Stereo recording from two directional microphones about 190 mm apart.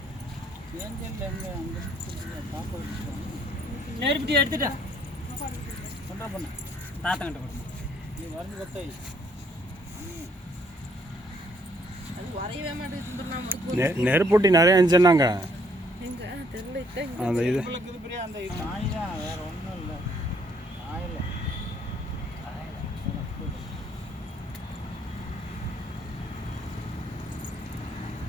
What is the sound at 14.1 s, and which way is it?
A man's voice, 15° right (ahead or behind).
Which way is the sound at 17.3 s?
5° right (ahead or behind).